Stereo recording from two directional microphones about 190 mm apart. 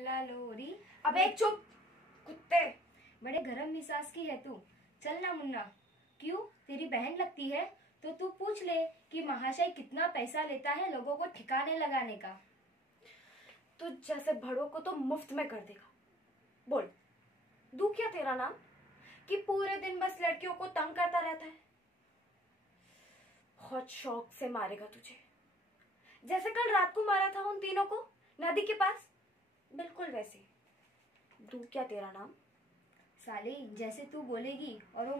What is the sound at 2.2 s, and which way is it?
Speech, 5° left (ahead or behind).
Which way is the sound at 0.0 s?
65° left (ahead or behind).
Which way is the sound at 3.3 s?
70° left (ahead or behind).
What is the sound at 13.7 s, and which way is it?
A woman's voice, 5° left (ahead or behind).